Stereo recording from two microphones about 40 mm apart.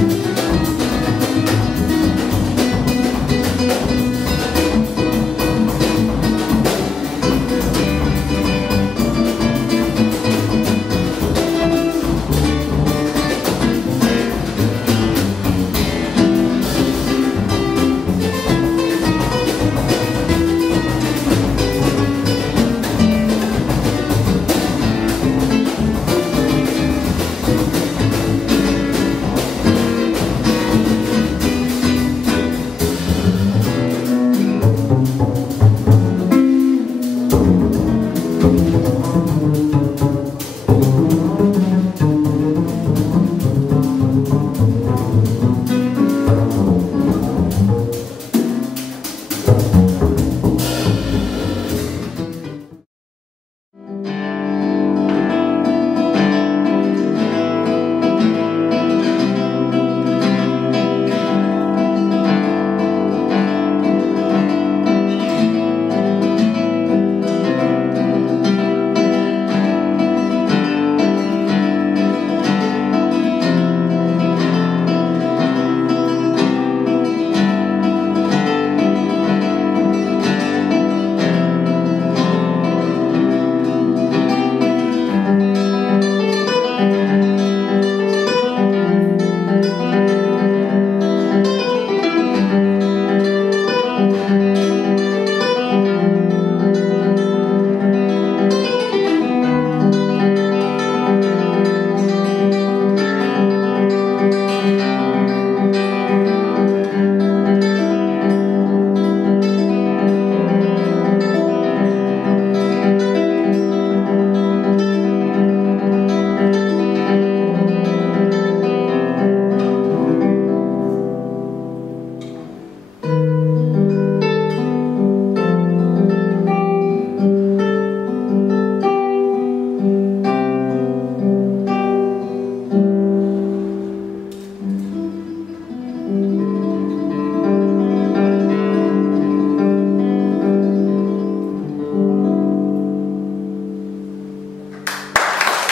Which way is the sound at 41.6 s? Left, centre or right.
Centre.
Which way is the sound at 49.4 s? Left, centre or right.
Centre.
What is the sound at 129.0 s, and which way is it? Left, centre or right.
Music, centre.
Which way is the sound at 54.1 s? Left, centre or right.
Centre.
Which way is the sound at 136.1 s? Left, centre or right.
Centre.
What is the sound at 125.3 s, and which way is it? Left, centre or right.
Music, centre.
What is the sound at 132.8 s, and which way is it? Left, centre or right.
Music, centre.